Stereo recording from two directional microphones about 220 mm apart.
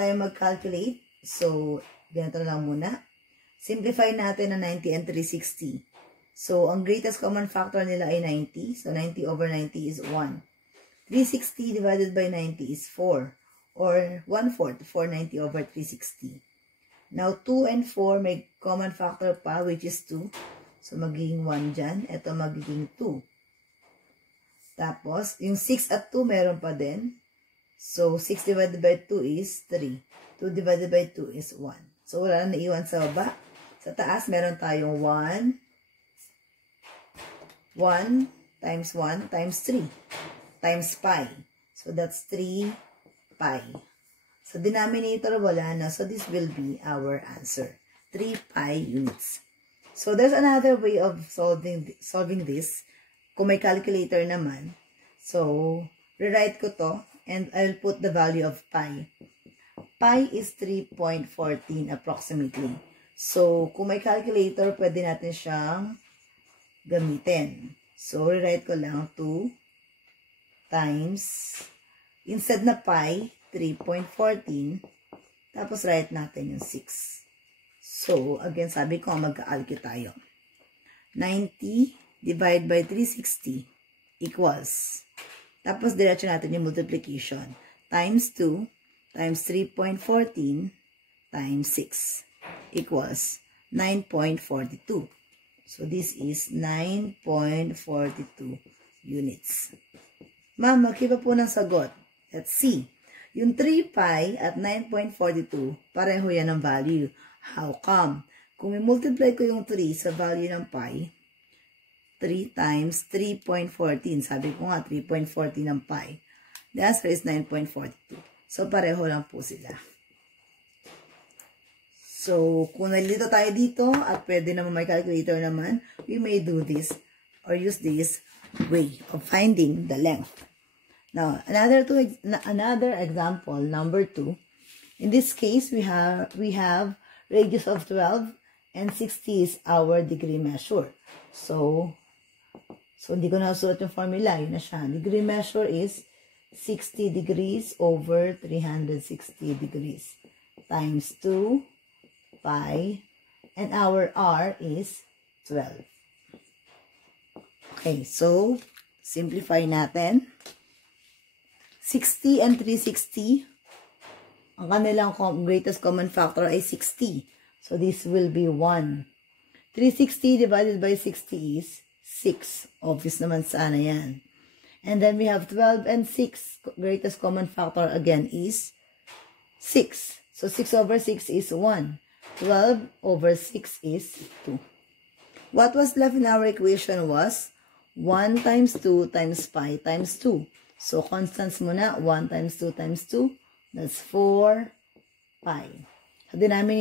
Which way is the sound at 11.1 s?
40° right (ahead or behind).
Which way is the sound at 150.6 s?
30° left (ahead or behind).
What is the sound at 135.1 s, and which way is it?
Speech, 45° left (ahead or behind).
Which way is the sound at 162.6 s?
40° left (ahead or behind).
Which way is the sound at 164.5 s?
30° left (ahead or behind).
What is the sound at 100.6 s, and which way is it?
Speech, 40° right (ahead or behind).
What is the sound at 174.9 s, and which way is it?
Speech, 40° left (ahead or behind).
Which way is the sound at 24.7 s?
40° right (ahead or behind).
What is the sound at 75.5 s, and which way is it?
Speech, 35° right (ahead or behind).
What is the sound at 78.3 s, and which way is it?
Speech, 45° right (ahead or behind).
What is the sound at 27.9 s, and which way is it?
Speech, 40° right (ahead or behind).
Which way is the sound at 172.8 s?
50° left (ahead or behind).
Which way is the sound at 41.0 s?
40° right (ahead or behind).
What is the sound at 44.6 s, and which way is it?
Speech, 40° right (ahead or behind).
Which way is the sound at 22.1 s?
40° right (ahead or behind).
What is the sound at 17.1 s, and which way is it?
Speech, 40° right (ahead or behind).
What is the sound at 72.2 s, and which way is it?
Speech, 40° right (ahead or behind).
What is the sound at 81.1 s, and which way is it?
Speech, 45° right (ahead or behind).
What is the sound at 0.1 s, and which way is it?
Speech, 40° right (ahead or behind).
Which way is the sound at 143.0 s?
30° left (ahead or behind).